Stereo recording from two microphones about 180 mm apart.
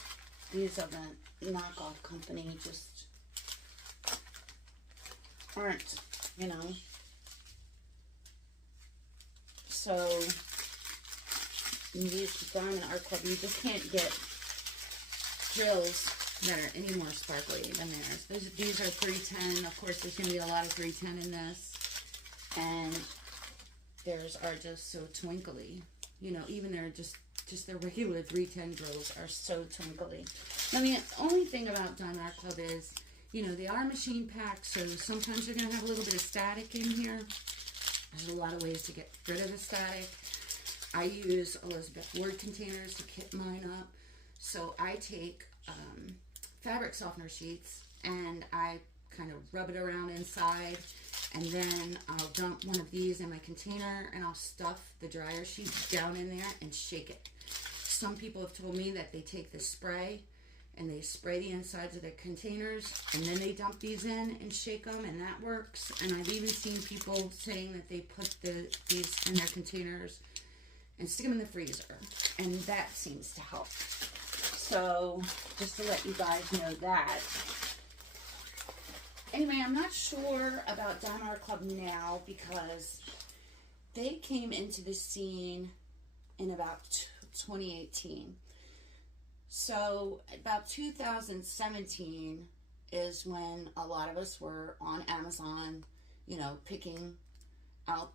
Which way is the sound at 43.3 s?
55° right (ahead or behind).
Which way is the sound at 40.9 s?
55° right (ahead or behind).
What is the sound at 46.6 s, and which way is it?
Speech, 55° right (ahead or behind).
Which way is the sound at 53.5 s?
55° right (ahead or behind).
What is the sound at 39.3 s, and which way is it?
Speech, 50° right (ahead or behind).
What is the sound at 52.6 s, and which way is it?
Speech, 30° right (ahead or behind).